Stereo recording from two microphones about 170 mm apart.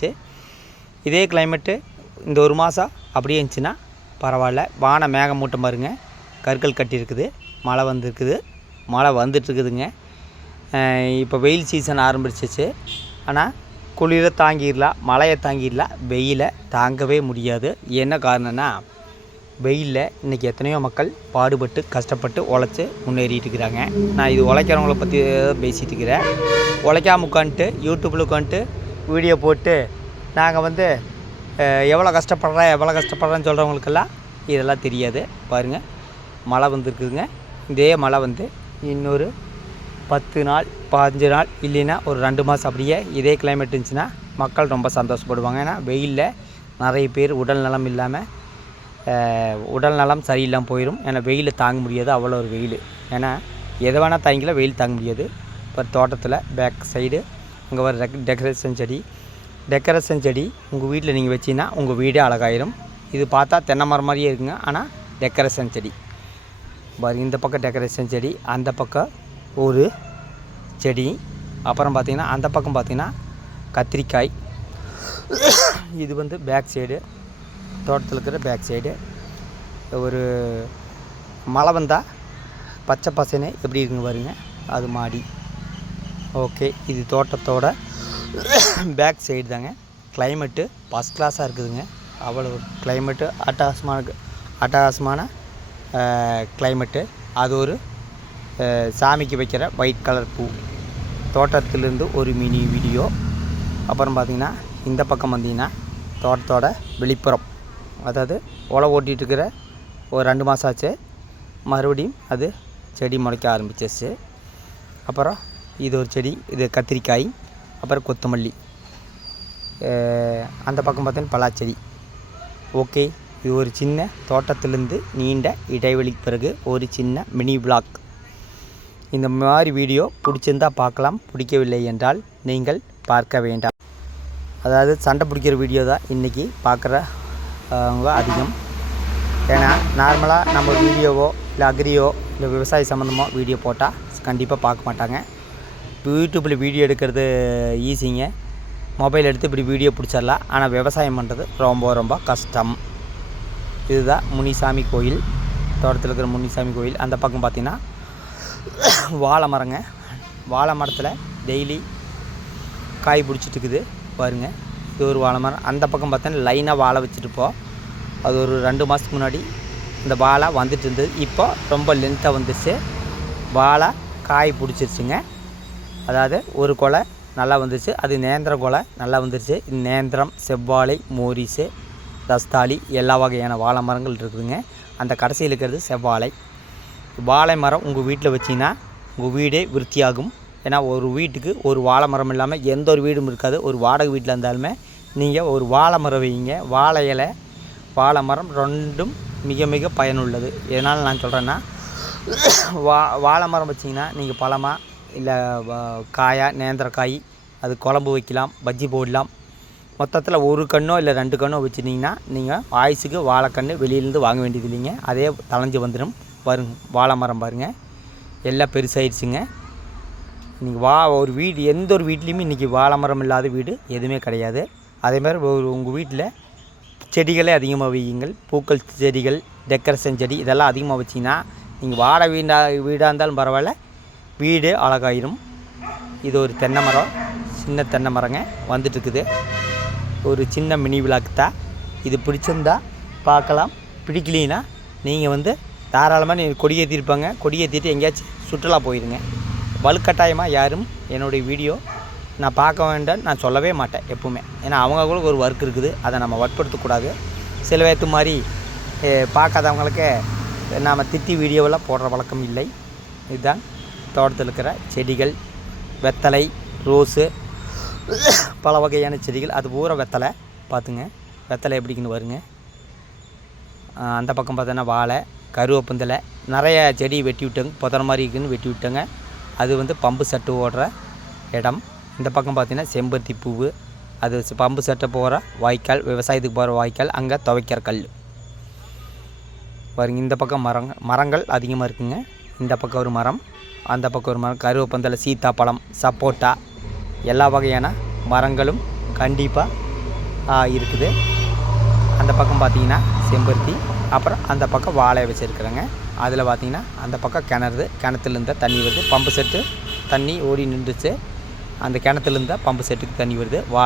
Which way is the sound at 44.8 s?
5° right (ahead or behind).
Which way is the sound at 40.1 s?
Centre (ahead or behind).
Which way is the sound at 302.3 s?
10° right (ahead or behind).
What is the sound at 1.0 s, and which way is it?
Speech, 5° right (ahead or behind).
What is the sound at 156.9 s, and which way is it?
Speech, 10° right (ahead or behind).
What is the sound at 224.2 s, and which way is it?
Speech, 15° right (ahead or behind).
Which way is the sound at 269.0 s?
15° right (ahead or behind).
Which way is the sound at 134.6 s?
15° right (ahead or behind).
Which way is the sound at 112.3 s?
10° right (ahead or behind).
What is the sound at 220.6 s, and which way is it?
Speech, 10° right (ahead or behind).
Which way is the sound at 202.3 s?
20° right (ahead or behind).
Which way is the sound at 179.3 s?
10° right (ahead or behind).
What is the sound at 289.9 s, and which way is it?
Speech, 10° right (ahead or behind).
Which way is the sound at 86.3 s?
10° right (ahead or behind).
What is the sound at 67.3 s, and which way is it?
Speech, 10° right (ahead or behind).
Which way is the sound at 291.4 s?
5° right (ahead or behind).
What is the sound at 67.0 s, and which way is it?
Speech, 20° right (ahead or behind).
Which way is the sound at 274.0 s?
10° right (ahead or behind).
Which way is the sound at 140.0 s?
20° right (ahead or behind).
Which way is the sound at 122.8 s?
15° right (ahead or behind).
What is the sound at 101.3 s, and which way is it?
Speech, 10° right (ahead or behind).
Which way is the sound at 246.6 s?
10° right (ahead or behind).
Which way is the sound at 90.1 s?
10° right (ahead or behind).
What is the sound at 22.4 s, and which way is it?
Speech, centre (ahead or behind).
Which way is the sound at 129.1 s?
15° right (ahead or behind).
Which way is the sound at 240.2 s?
10° right (ahead or behind).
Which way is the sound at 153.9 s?
10° right (ahead or behind).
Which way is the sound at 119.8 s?
15° right (ahead or behind).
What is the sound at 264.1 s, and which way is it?
Speech, 10° right (ahead or behind).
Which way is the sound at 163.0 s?
10° right (ahead or behind).